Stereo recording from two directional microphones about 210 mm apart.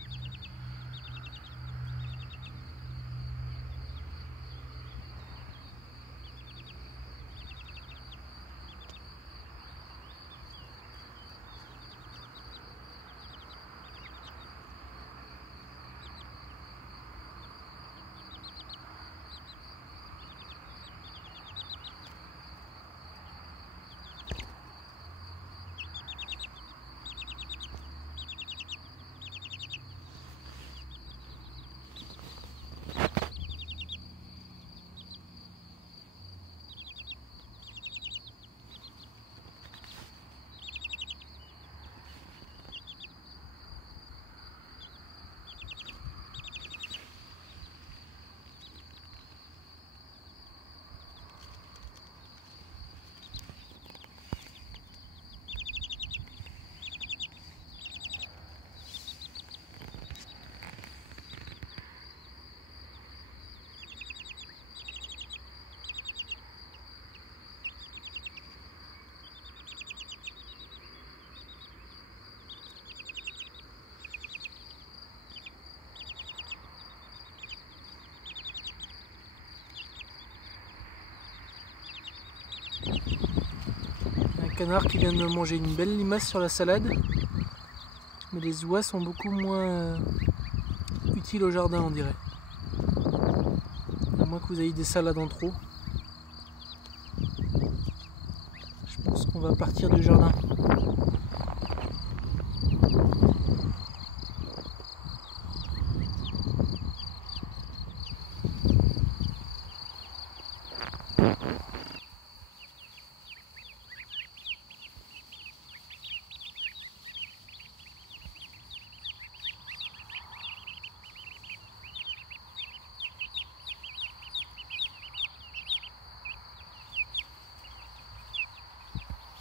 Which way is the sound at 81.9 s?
25° left (ahead or behind).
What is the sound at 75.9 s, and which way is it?
Bird vocalization, 25° right (ahead or behind).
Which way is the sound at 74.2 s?
5° right (ahead or behind).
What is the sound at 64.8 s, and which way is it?
Bird vocalization, 10° left (ahead or behind).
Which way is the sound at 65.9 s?
15° left (ahead or behind).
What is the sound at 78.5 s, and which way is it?
Bird, 15° right (ahead or behind).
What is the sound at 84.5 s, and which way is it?
Speech, 10° left (ahead or behind).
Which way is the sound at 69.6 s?
90° left.